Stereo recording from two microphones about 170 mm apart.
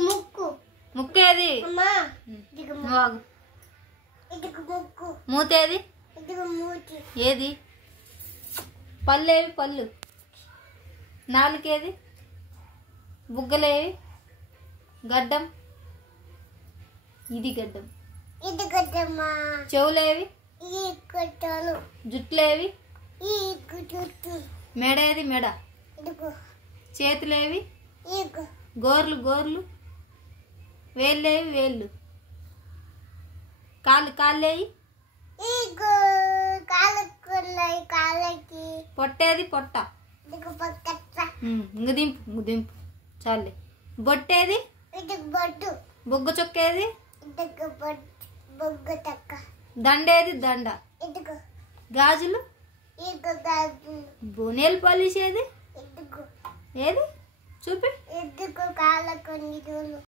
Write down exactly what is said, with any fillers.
ముక్కు ముక్కు ఏది అమ్మా ఇదిగో వాగు ఇదిగో ముక్కు మూతి ఏది ఇదిగో మూతి ఏది పళ్ళు ఏవి పళ్ళు నాలుక ఏది బుగ్గలు ఏవి గడ్డం ఇది గడ్డం ఇది గడ్డమ్మా చెవులు ఏవి ఈ గడ్డలు జుట్లు ఏవి ఈ జుట్టు మెడ ఏది మెడ ఇదిగో చేతులు ఏవి ఇదిగో గోర్లు గోర్లు వేళ్ళు ఏవి వేళ్ళు కాళ్ళు కాళ్ళు ఏవి ఇదిగో కాళ్ళకున్నాయి కాళ్ళకి పొట్టేది పొట్ట ఇదిగో పొట్ట ఇంక దింపు ఇంక దింపు చాలే బొట్టేది ఇదిగో బొట్టు బొగ్గ చొక్కేది ఇదిగో బొగ్గ చొక్క దండేది దండ ఇదిగో గాజులు ఇదిగో గాజులు బోనేల్ పాలిష్ ఏది ఇదిగో ఏది చూపి ఇదిగో కాళ్ళకు నీళ్ళు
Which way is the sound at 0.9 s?
35° left (ahead or behind).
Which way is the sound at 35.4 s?
15° left (ahead or behind).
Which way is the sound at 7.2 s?
30° left (ahead or behind).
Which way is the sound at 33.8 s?
35° left (ahead or behind).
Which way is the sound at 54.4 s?
40° left (ahead or behind).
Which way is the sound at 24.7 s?
40° left (ahead or behind).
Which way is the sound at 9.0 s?
30° left (ahead or behind).